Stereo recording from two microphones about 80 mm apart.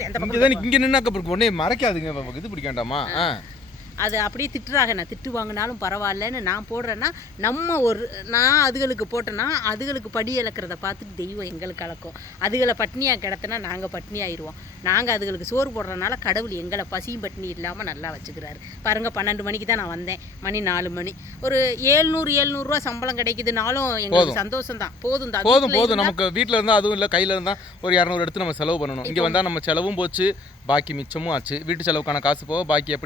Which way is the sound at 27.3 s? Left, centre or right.
Left.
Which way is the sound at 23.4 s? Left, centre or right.
Left.